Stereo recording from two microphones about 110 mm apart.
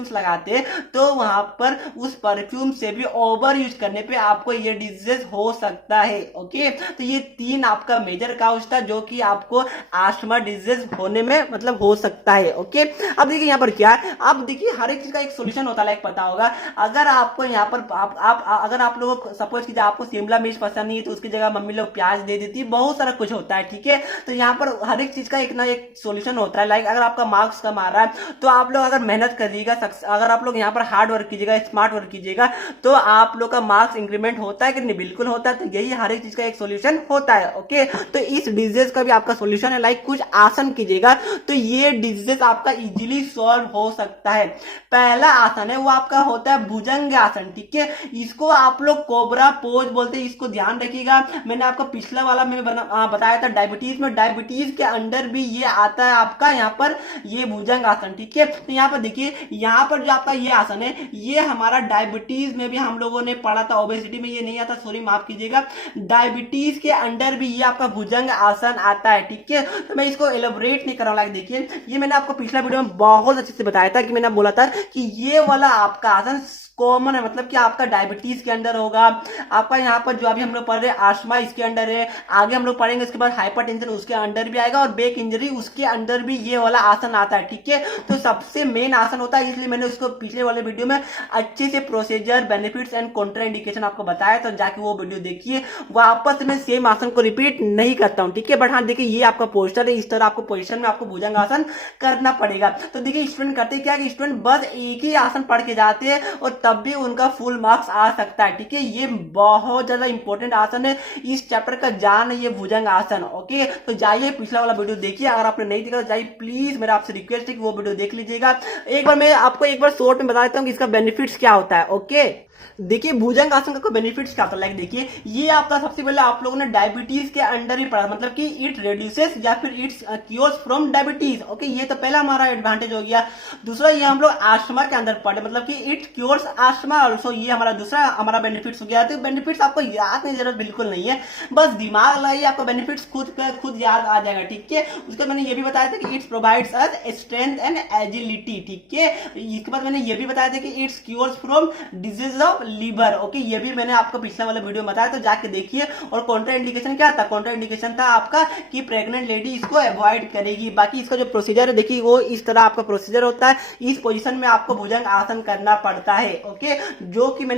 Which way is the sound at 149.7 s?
55° left (ahead or behind).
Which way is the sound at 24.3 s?
25° left (ahead or behind).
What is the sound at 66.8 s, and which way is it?
A woman's voice, 40° left (ahead or behind).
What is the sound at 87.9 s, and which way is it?
A woman's voice, 35° left (ahead or behind).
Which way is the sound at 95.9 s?
25° left (ahead or behind).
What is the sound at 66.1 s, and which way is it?
Speech, 55° left (ahead or behind).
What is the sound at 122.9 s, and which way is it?
Speech, 30° left (ahead or behind).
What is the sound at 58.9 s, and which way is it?
Speech, 45° left (ahead or behind).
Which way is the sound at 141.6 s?
45° left (ahead or behind).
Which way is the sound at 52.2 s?
50° left (ahead or behind).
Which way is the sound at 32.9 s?
25° left (ahead or behind).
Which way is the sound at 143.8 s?
50° left (ahead or behind).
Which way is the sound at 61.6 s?
80° left.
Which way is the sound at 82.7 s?
15° left (ahead or behind).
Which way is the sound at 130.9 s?
25° left (ahead or behind).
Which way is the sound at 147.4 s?
55° left (ahead or behind).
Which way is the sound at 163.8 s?
35° left (ahead or behind).